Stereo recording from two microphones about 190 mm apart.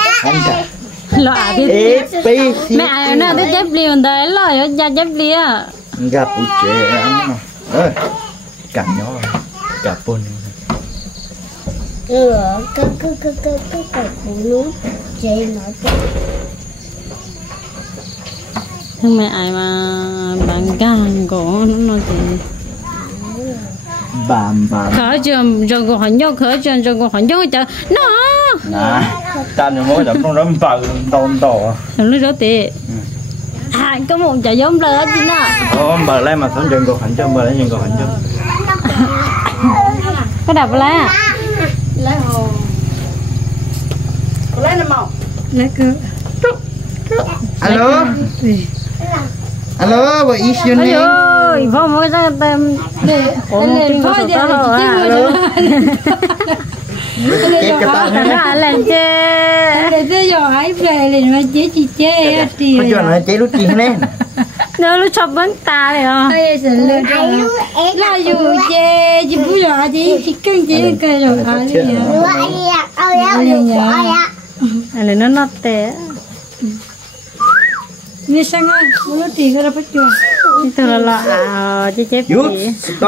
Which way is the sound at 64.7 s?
10° left (ahead or behind).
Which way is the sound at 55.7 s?
15° left (ahead or behind).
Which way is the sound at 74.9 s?
10° left (ahead or behind).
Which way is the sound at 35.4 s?
10° left (ahead or behind).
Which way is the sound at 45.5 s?
45° right (ahead or behind).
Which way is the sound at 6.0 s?
5° left (ahead or behind).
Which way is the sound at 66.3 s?
55° right (ahead or behind).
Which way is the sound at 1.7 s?
5° left (ahead or behind).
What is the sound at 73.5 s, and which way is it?
A child's voice, 30° right (ahead or behind).